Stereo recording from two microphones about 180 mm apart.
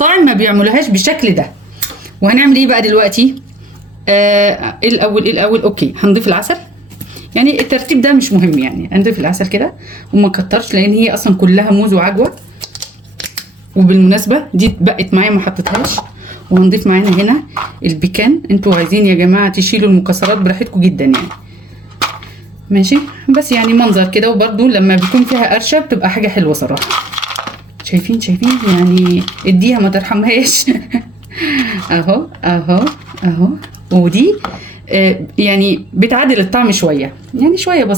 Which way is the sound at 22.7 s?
60° right (ahead or behind).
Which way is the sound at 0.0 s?
45° right (ahead or behind).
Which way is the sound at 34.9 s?
45° right (ahead or behind).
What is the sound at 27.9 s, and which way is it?
Speech, 60° right (ahead or behind).